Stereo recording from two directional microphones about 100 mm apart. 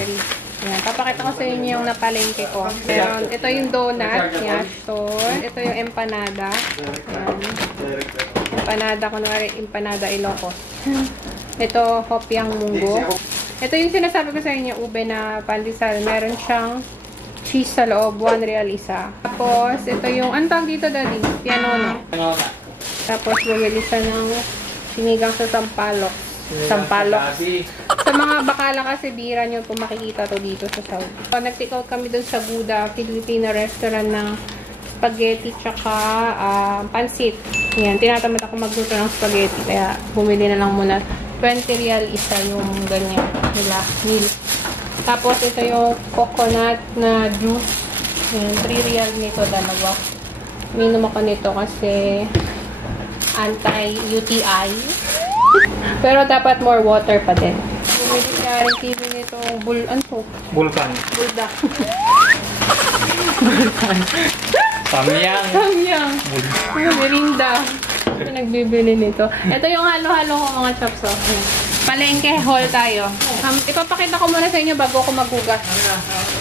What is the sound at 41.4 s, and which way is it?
Speech, 15° right (ahead or behind).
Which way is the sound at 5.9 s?
5° right (ahead or behind).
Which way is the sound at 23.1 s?
20° left (ahead or behind).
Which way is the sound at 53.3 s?
15° right (ahead or behind).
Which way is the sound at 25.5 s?
20° right (ahead or behind).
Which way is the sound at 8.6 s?
15° left (ahead or behind).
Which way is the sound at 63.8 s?
15° right (ahead or behind).